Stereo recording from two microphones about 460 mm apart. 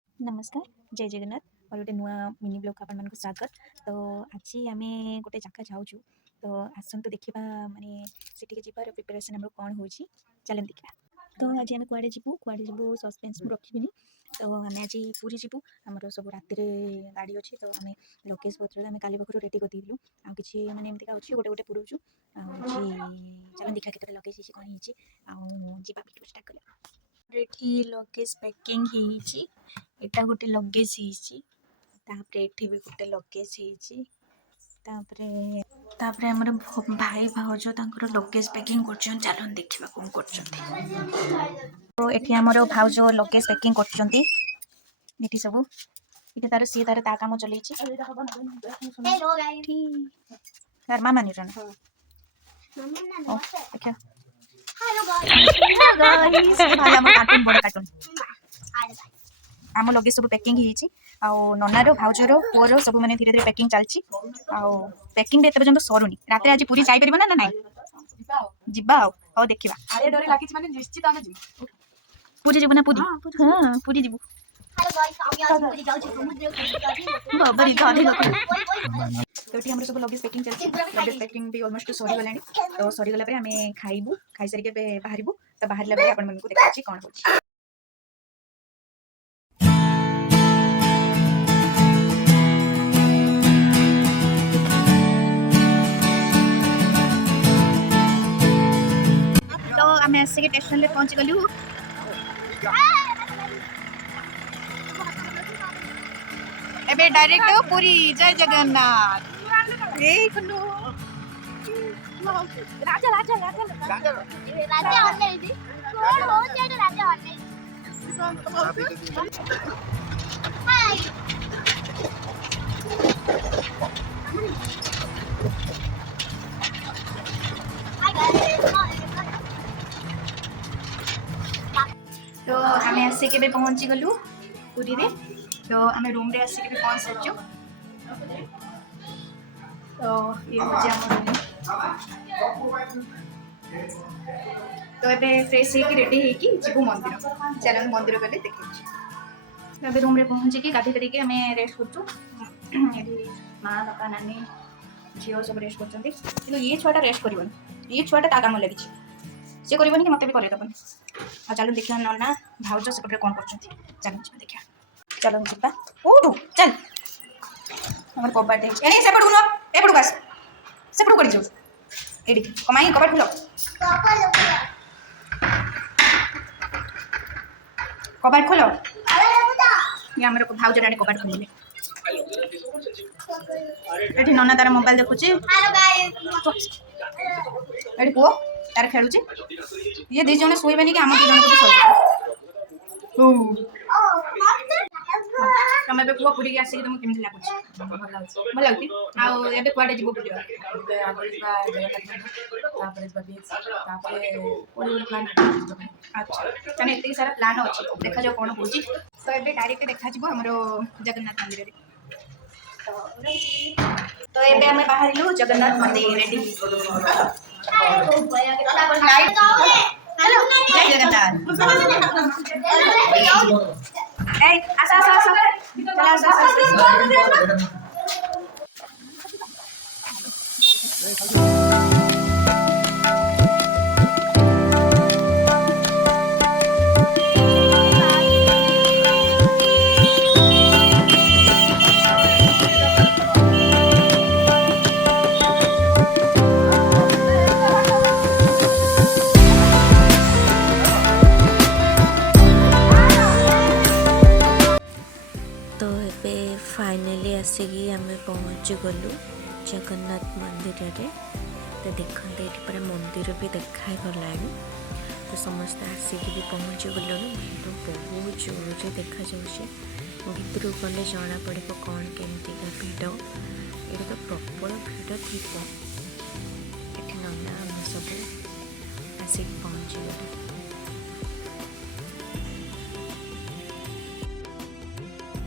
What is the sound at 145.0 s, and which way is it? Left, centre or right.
A woman's voice, left.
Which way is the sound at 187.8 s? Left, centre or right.
Left.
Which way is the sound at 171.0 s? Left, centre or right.
Left.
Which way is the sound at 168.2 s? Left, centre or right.
Left.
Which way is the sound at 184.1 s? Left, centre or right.
Left.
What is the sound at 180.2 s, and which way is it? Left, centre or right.
A woman's voice, left.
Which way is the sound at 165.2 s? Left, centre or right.
Left.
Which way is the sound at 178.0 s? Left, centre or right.
Left.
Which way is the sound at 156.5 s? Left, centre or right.
Left.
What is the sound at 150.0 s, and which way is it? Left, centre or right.
A woman's voice, left.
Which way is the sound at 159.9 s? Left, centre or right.
Left.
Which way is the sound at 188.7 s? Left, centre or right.
Left.